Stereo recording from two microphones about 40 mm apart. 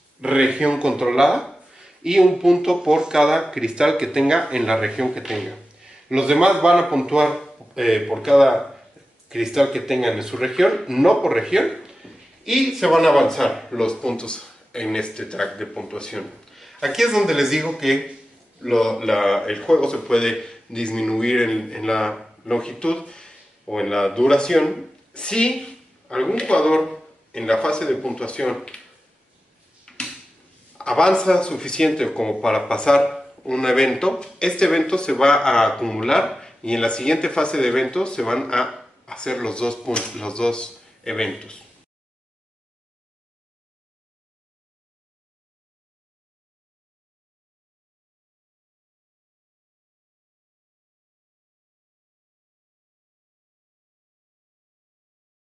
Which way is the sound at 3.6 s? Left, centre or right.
Right.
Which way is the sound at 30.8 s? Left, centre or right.
Left.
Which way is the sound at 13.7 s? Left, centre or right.
Centre.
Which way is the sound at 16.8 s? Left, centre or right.
Centre.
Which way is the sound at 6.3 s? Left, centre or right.
Centre.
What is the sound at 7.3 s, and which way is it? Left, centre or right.
Speech, centre.